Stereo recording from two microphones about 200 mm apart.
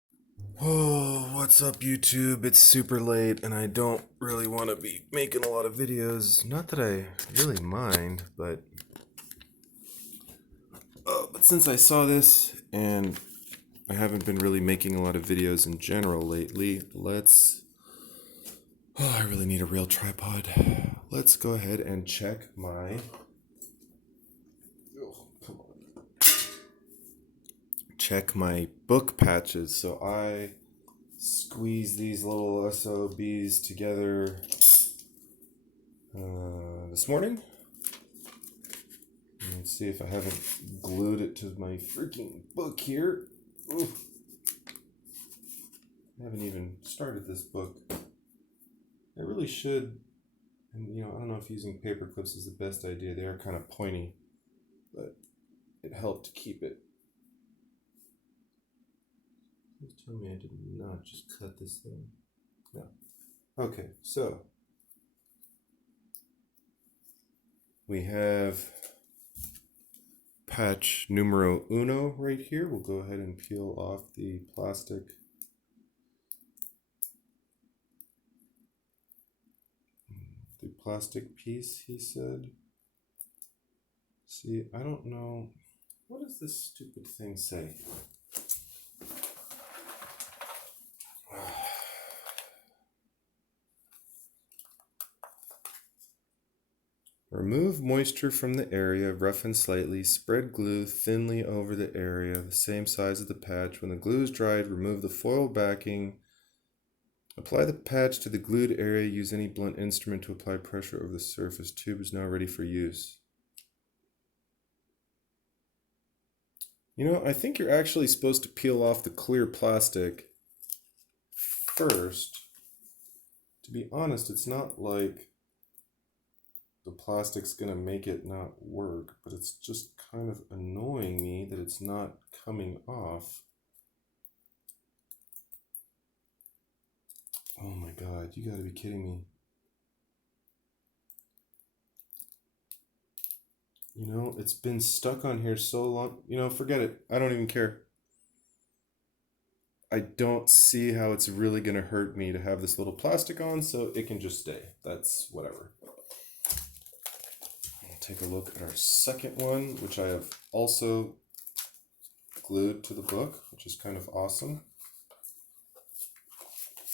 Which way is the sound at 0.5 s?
5° left (ahead or behind).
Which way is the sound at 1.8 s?
Centre (ahead or behind).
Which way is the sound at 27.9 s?
40° left (ahead or behind).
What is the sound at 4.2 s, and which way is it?
Speech, centre (ahead or behind).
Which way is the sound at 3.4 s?
10° left (ahead or behind).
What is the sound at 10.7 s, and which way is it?
Speech, 15° left (ahead or behind).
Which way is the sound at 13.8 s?
55° left (ahead or behind).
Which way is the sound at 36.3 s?
40° left (ahead or behind).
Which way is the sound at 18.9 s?
45° left (ahead or behind).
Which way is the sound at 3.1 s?
5° right (ahead or behind).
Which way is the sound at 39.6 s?
40° left (ahead or behind).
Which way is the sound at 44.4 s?
10° left (ahead or behind).